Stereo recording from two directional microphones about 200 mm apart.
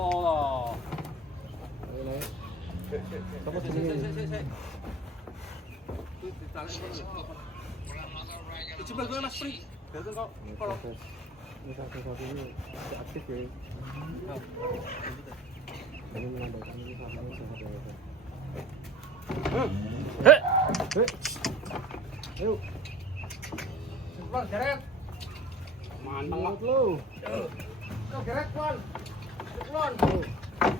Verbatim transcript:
哦，来来，什么？谁谁谁谁谁？Coba gue mas free, biasa kok kalau misal sesuatu ini aktif ya. Ini menandakan ini samanya sangat biasa. Hei, hei, ayo, bang Gerek, mantap lu. Kau Gerek Wan, Wan,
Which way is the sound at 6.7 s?
50° left (ahead or behind).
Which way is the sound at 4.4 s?
Centre (ahead or behind).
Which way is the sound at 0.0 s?
5° left (ahead or behind).